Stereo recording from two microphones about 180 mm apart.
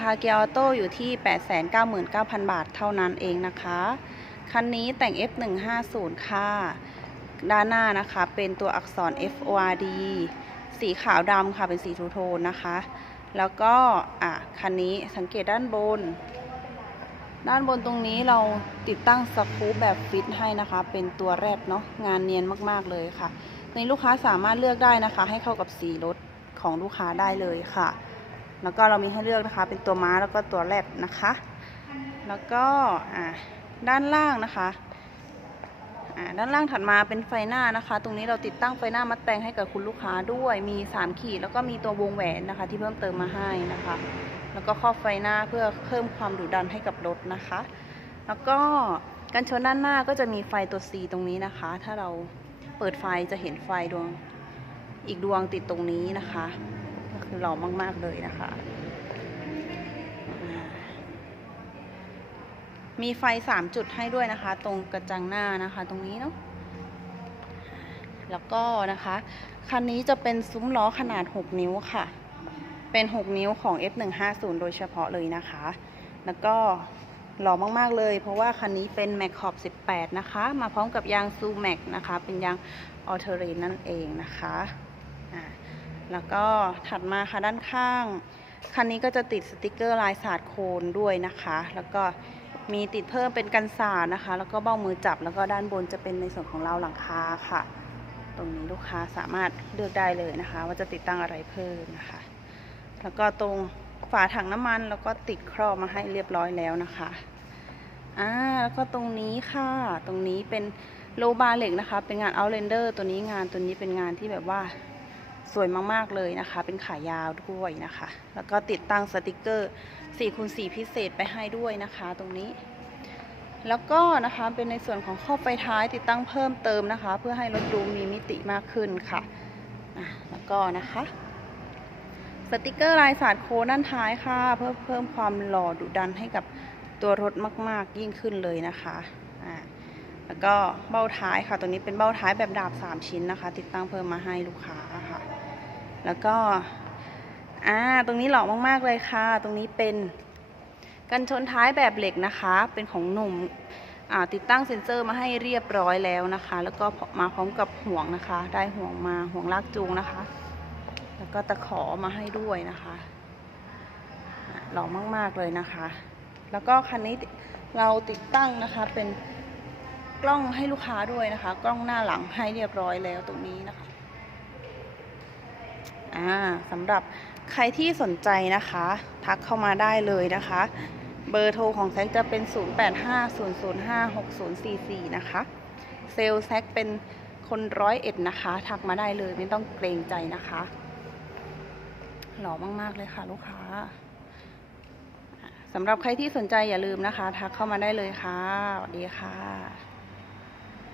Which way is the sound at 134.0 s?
5° right (ahead or behind).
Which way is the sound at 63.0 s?
Centre (ahead or behind).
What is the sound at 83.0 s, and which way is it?
A woman's voice, 10° right (ahead or behind).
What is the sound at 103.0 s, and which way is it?
A woman's voice, centre (ahead or behind).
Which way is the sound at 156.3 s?
Centre (ahead or behind).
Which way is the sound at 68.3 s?
Centre (ahead or behind).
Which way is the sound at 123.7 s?
Centre (ahead or behind).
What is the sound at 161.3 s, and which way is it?
Speech, 10° right (ahead or behind).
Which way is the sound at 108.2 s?
10° left (ahead or behind).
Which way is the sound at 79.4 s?
5° left (ahead or behind).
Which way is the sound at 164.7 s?
10° right (ahead or behind).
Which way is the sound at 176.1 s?
10° right (ahead or behind).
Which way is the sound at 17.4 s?
20° left (ahead or behind).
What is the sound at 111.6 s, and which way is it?
A woman's voice, 5° left (ahead or behind).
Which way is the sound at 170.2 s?
Centre (ahead or behind).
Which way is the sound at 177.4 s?
Centre (ahead or behind).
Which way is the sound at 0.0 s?
Centre (ahead or behind).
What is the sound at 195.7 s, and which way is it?
A woman's voice, 5° left (ahead or behind).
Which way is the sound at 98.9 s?
5° left (ahead or behind).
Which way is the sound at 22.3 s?
20° left (ahead or behind).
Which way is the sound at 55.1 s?
Centre (ahead or behind).